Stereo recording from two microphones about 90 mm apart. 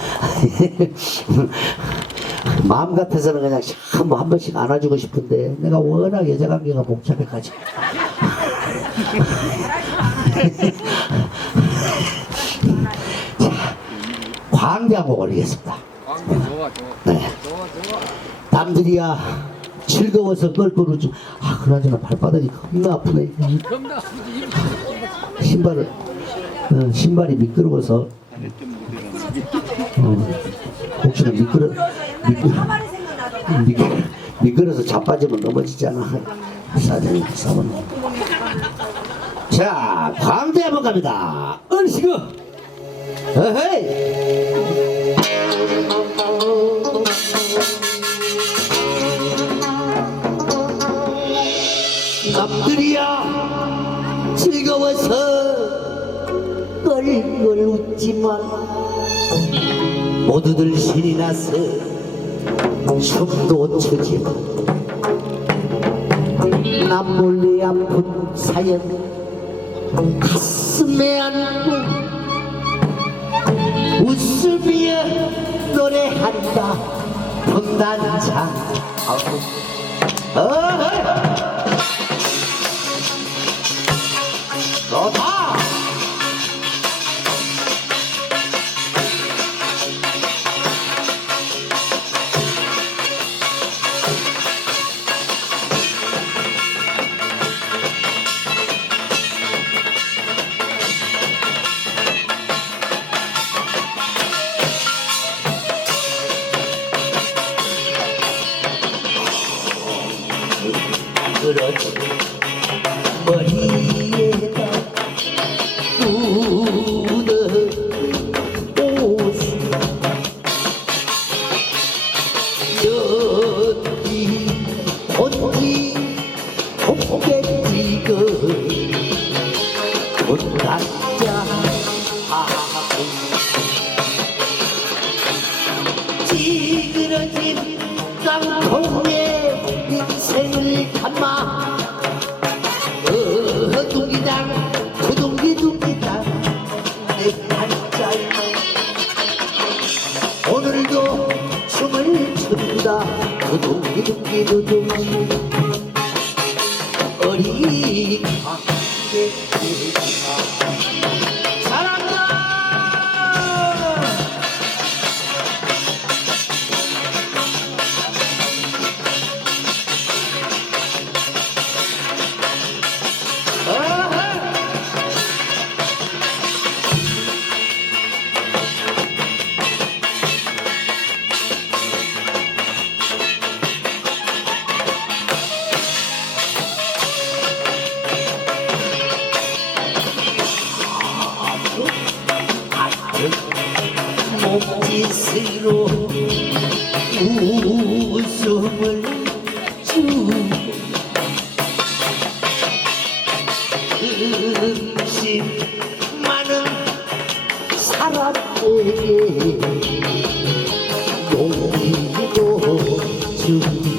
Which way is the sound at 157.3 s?
20° right (ahead or behind).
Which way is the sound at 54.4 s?
40° right (ahead or behind).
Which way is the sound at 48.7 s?
50° right (ahead or behind).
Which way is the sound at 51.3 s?
45° right (ahead or behind).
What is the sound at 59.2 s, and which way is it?
Music, 30° right (ahead or behind).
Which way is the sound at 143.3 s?
20° right (ahead or behind).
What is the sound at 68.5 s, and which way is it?
Speech, 20° right (ahead or behind).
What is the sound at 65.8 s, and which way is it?
Music, 20° right (ahead or behind).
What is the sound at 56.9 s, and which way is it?
Music, 35° right (ahead or behind).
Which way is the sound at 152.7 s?
20° right (ahead or behind).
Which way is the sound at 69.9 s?
20° right (ahead or behind).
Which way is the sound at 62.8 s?
30° right (ahead or behind).